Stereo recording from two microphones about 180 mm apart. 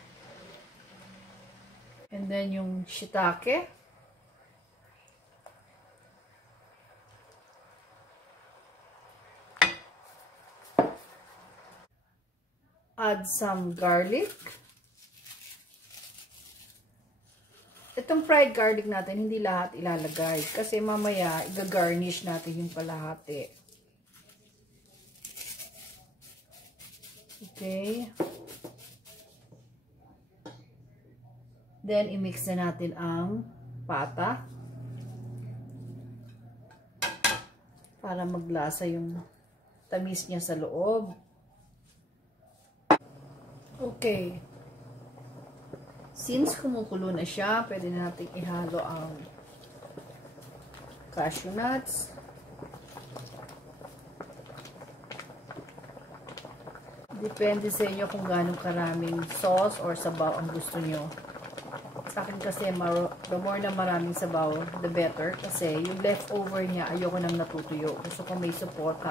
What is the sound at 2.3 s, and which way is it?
Speech, centre (ahead or behind).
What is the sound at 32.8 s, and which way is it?
Speech, 15° left (ahead or behind).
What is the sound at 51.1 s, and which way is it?
Speech, 15° left (ahead or behind).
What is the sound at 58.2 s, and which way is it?
Speech, 10° left (ahead or behind).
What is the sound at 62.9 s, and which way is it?
Speech, 20° left (ahead or behind).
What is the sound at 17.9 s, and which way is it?
A woman's voice, 15° left (ahead or behind).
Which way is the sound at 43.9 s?
15° left (ahead or behind).